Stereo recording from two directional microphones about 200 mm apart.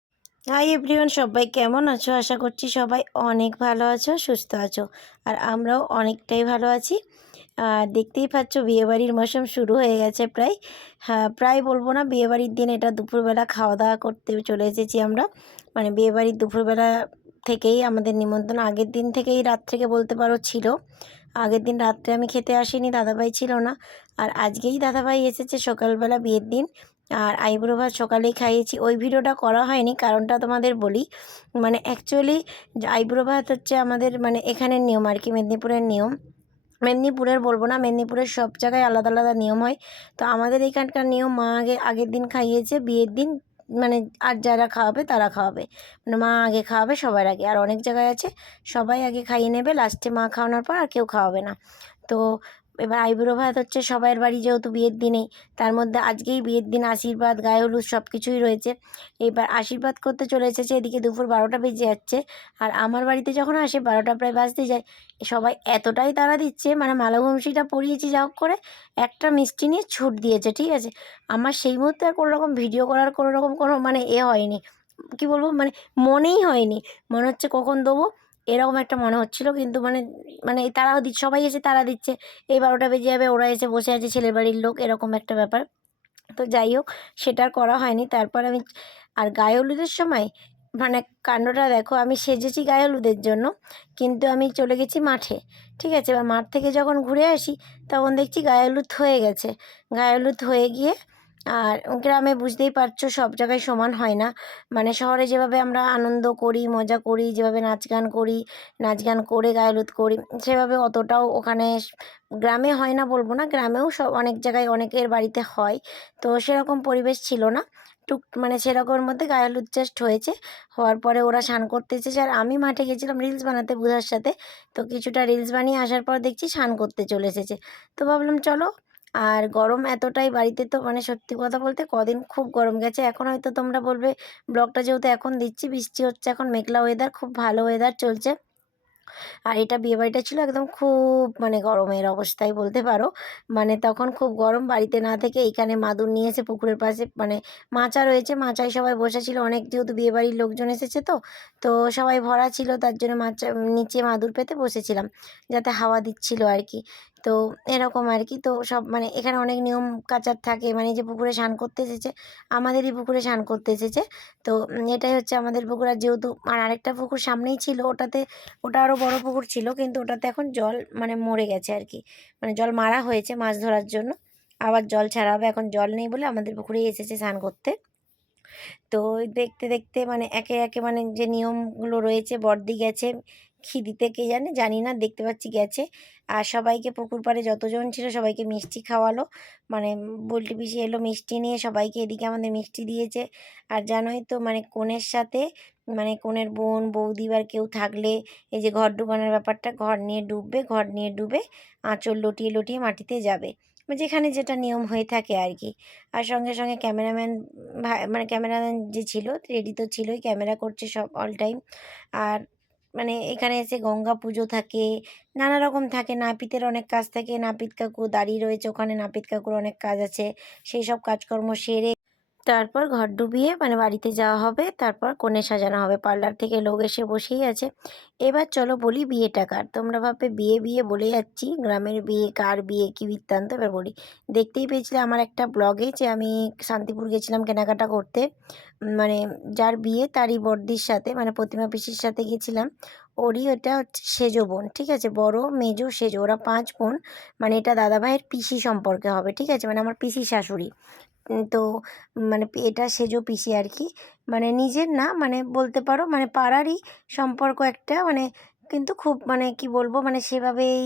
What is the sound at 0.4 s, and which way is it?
A woman's voice, 35° left (ahead or behind).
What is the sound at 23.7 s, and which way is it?
A woman's voice, 30° left (ahead or behind).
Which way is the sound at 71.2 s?
25° left (ahead or behind).